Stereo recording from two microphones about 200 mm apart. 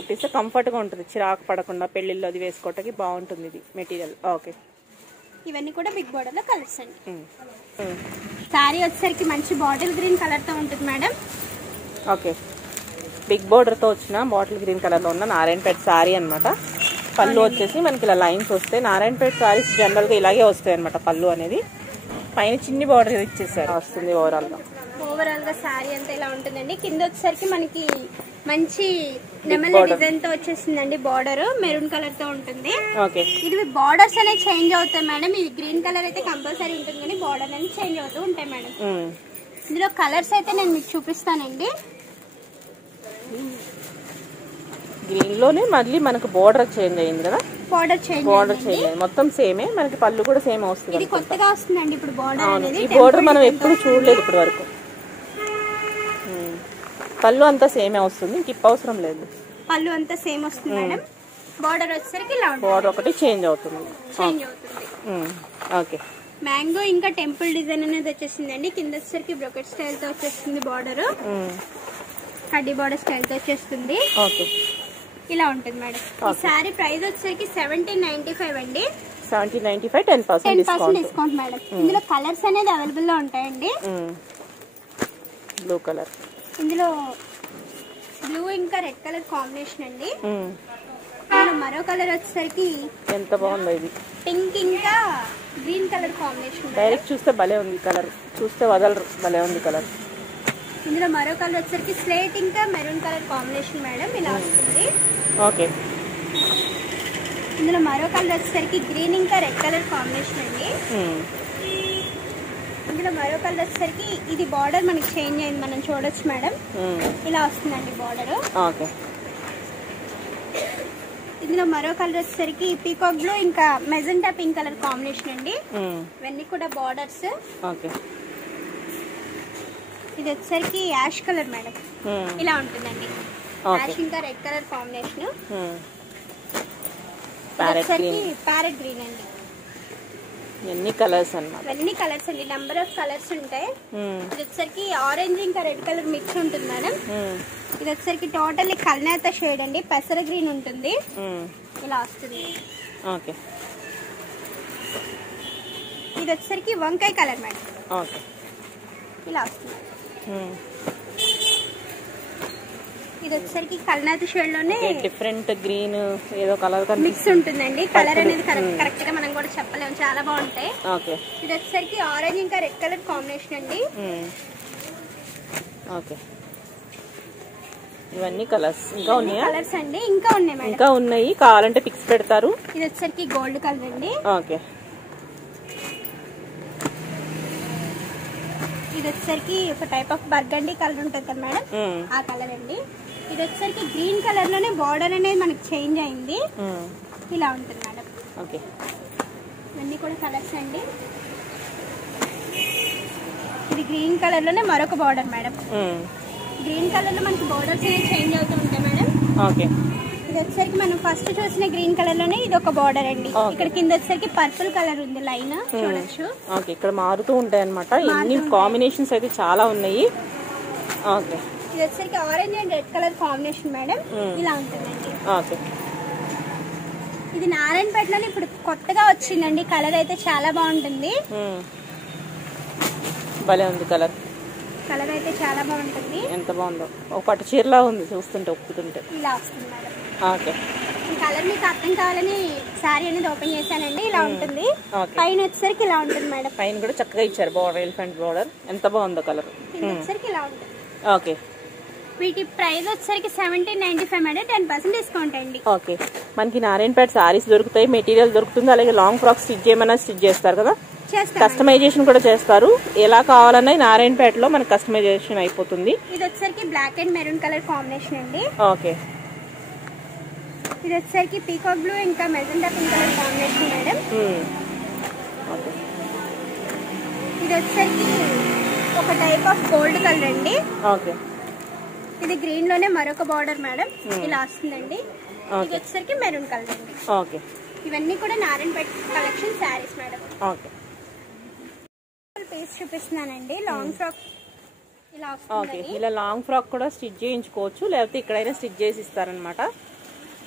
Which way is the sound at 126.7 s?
Centre (ahead or behind).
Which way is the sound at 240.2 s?
Centre (ahead or behind).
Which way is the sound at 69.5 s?
Centre (ahead or behind).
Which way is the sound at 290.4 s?
10° right (ahead or behind).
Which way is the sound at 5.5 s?
35° right (ahead or behind).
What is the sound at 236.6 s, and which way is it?
Speech, 5° right (ahead or behind).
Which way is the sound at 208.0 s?
20° right (ahead or behind).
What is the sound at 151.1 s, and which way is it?
A woman's voice, 10° left (ahead or behind).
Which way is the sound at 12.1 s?
10° right (ahead or behind).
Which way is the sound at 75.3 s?
Centre (ahead or behind).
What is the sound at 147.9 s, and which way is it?
A woman's voice, centre (ahead or behind).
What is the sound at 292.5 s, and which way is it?
Speech, 10° left (ahead or behind).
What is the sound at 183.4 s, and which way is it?
A woman's voice, 15° right (ahead or behind).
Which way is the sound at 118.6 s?
5° right (ahead or behind).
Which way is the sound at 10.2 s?
5° left (ahead or behind).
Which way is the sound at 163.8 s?
Centre (ahead or behind).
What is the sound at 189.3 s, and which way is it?
Speech, 10° right (ahead or behind).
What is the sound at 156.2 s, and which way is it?
A woman's voice, 5° left (ahead or behind).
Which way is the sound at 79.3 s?
10° right (ahead or behind).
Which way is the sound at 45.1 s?
10° right (ahead or behind).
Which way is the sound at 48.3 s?
10° right (ahead or behind).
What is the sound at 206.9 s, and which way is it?
Speech, 10° right (ahead or behind).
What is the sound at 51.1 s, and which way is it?
A woman's voice, 20° left (ahead or behind).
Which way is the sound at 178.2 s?
Centre (ahead or behind).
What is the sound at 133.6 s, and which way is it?
Speech, centre (ahead or behind).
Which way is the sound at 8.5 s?
5° left (ahead or behind).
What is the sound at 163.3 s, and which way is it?
A woman's voice, 15° left (ahead or behind).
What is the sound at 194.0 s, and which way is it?
Speech, 10° right (ahead or behind).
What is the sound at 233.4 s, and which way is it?
Speech, centre (ahead or behind).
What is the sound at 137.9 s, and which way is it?
Speech, 15° right (ahead or behind).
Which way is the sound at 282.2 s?
Centre (ahead or behind).